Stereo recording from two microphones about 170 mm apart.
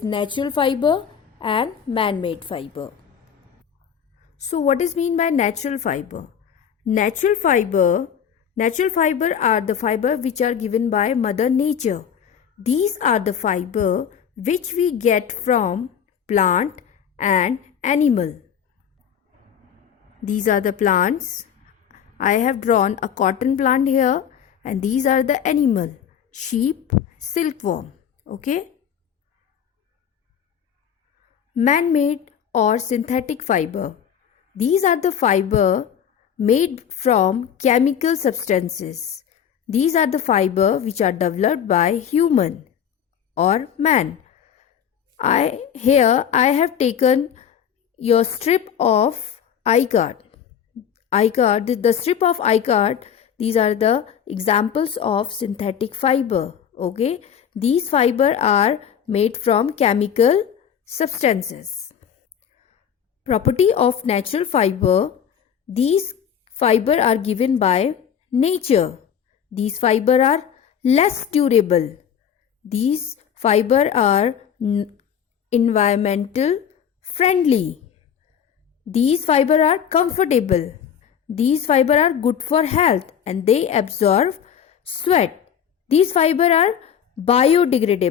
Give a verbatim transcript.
natural fiber and man-made fiber. So what is mean by natural fiber? Natural fiber, natural fiber are the fiber which are given by Mother Nature. These are the fiber which we get from plant and animal. These are the plants. I have drawn a cotton plant here, and these are the animal, sheep, silkworm. Okay. Man-made or synthetic fiber. These are the fiber made from chemical substances. These are the fiber which are developed by human or man. I here I have taken your strip of iCard. iCard, the, the strip of iCard, these are the examples of synthetic fiber. Okay, these fiber are made from chemical substances. Property of natural fiber. These fiber are given by nature. These fiber are less durable. These fiber are environmental friendly. These fiber are comfortable. These fiber are good for health and they absorb sweat. These fiber are biodegradable.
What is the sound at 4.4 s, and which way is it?
A woman's voice, 45° left (ahead or behind).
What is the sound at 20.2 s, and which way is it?
A woman's voice, 50° left (ahead or behind).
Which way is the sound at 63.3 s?
35° left (ahead or behind).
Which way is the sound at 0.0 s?
30° left (ahead or behind).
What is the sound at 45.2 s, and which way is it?
A woman's voice, 40° left (ahead or behind).